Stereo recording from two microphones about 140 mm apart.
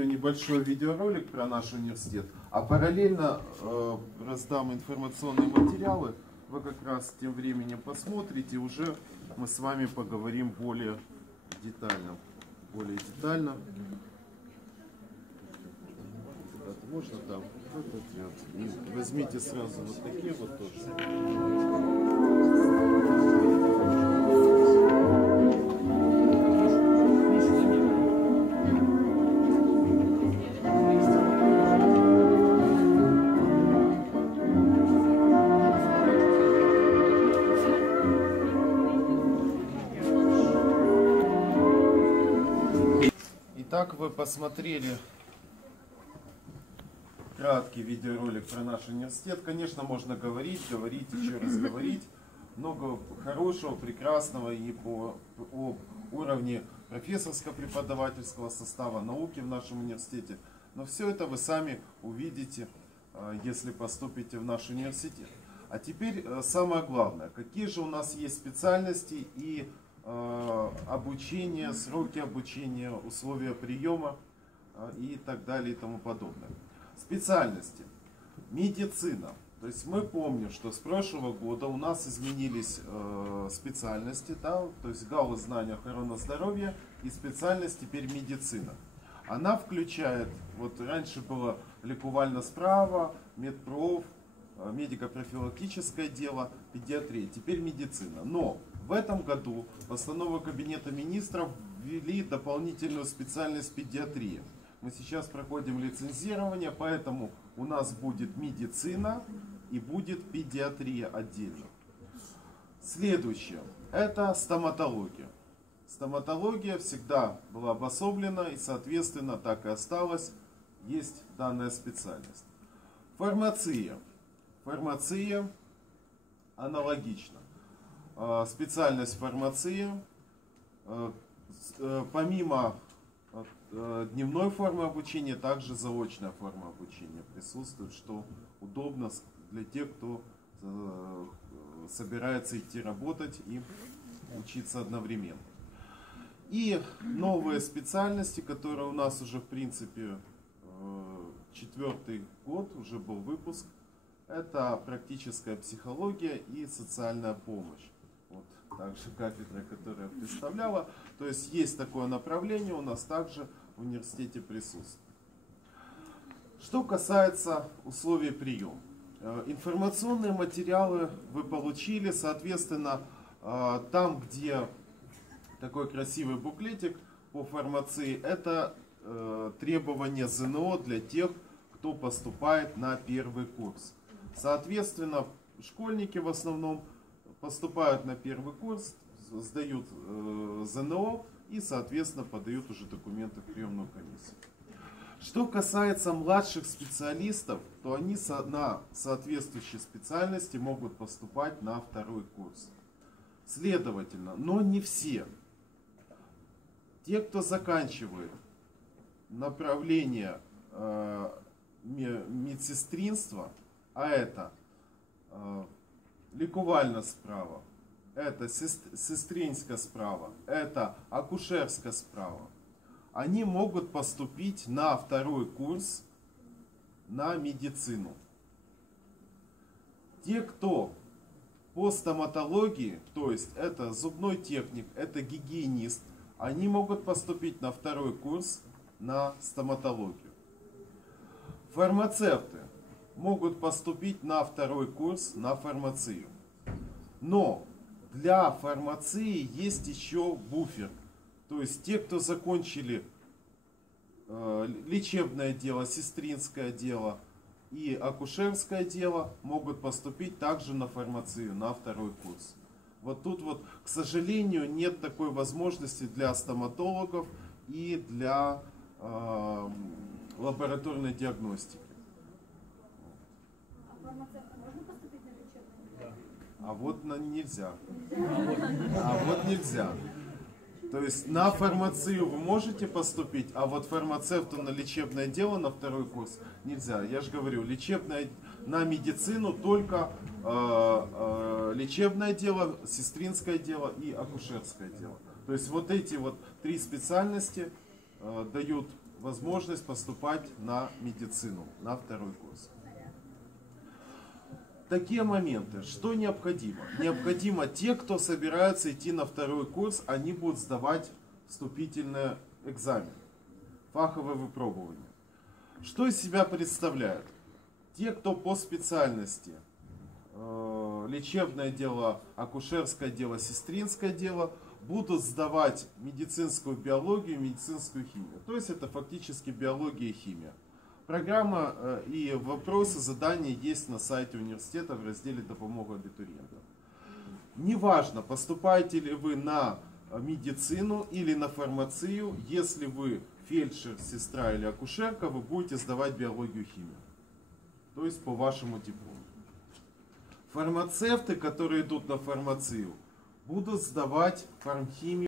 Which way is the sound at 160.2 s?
Centre (ahead or behind).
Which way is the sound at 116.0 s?
5° right (ahead or behind).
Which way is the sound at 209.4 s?
Centre (ahead or behind).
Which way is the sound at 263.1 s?
Centre (ahead or behind).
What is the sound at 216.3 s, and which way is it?
Speech, 5° right (ahead or behind).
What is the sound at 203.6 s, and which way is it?
Speech, centre (ahead or behind).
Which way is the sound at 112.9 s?
Centre (ahead or behind).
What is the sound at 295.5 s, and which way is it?
Speech, 5° right (ahead or behind).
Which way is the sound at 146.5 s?
Centre (ahead or behind).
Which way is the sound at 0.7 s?
25° right (ahead or behind).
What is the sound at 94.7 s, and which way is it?
Speech, 5° right (ahead or behind).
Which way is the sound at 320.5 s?
10° right (ahead or behind).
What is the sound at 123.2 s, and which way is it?
Speech, centre (ahead or behind).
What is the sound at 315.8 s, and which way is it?
A man's voice, 5° right (ahead or behind).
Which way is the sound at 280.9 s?
5° right (ahead or behind).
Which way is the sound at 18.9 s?
30° right (ahead or behind).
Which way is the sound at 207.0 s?
Centre (ahead or behind).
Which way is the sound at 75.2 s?
Centre (ahead or behind).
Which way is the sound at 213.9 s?
Centre (ahead or behind).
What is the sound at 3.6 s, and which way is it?
A man's voice, 10° right (ahead or behind).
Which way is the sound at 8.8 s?
25° right (ahead or behind).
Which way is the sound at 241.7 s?
5° right (ahead or behind).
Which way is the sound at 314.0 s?
5° right (ahead or behind).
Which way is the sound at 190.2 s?
5° right (ahead or behind).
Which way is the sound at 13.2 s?
30° right (ahead or behind).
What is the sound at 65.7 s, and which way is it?
Speech, 5° right (ahead or behind).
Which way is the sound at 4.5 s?
35° right (ahead or behind).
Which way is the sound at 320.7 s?
Centre (ahead or behind).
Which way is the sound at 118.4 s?
Centre (ahead or behind).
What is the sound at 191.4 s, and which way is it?
Speech, centre (ahead or behind).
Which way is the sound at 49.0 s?
15° right (ahead or behind).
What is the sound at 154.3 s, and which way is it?
Speech, 5° right (ahead or behind).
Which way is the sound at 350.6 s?
5° right (ahead or behind).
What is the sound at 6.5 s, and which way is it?
Speech, 20° right (ahead or behind).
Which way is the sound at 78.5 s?
Centre (ahead or behind).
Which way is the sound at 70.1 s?
Centre (ahead or behind).